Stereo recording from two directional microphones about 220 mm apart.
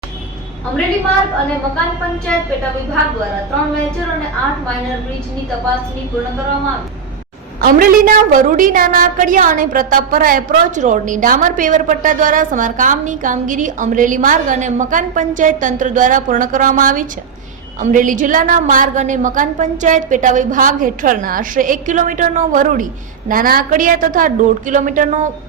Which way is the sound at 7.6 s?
40° right (ahead or behind).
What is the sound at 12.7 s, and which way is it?
A woman's voice, 35° right (ahead or behind).